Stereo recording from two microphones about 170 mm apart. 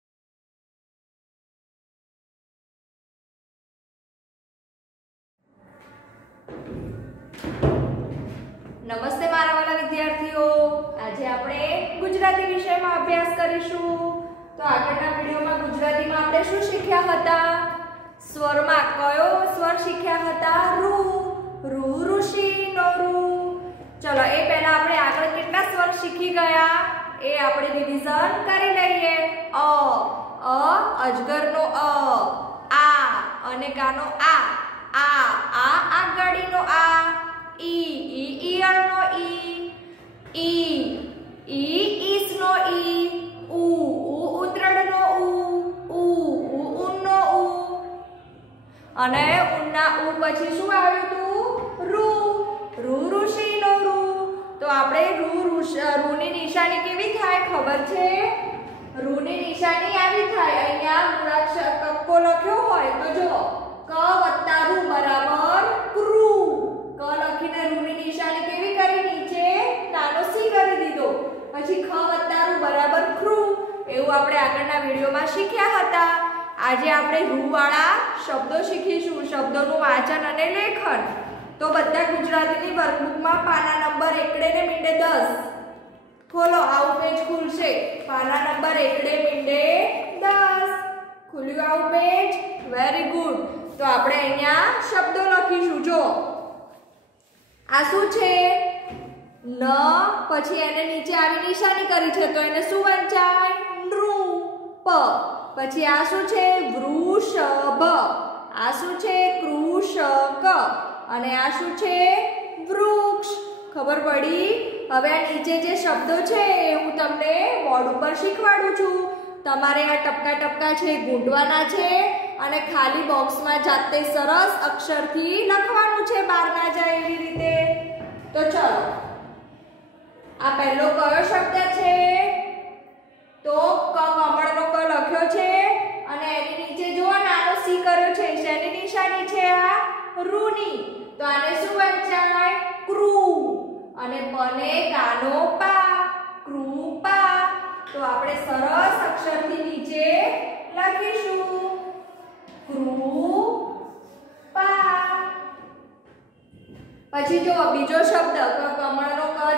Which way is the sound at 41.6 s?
10° left (ahead or behind).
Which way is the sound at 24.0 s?
10° left (ahead or behind).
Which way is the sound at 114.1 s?
20° left (ahead or behind).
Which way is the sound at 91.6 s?
20° left (ahead or behind).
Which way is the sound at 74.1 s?
10° right (ahead or behind).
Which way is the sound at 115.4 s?
20° left (ahead or behind).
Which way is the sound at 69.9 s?
20° right (ahead or behind).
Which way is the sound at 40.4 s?
Centre (ahead or behind).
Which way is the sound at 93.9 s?
10° left (ahead or behind).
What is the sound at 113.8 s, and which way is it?
A woman's voice, 25° left (ahead or behind).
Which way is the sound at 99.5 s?
20° left (ahead or behind).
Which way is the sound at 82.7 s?
20° left (ahead or behind).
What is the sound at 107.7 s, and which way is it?
A woman's voice, 20° left (ahead or behind).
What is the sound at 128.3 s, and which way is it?
A woman's voice, 30° right (ahead or behind).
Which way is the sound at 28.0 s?
10° left (ahead or behind).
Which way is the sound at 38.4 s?
5° left (ahead or behind).